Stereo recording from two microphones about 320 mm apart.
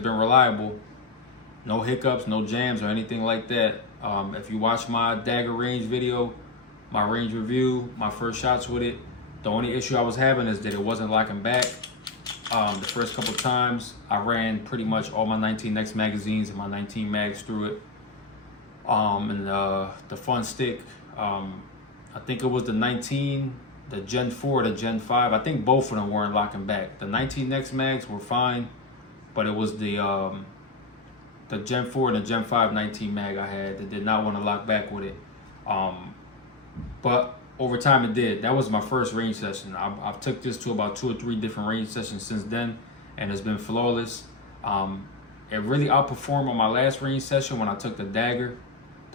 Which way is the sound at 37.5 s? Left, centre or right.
Left.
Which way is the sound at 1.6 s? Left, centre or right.
Left.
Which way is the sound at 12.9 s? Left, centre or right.
Centre.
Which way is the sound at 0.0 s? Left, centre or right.
Left.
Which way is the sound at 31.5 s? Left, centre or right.
Left.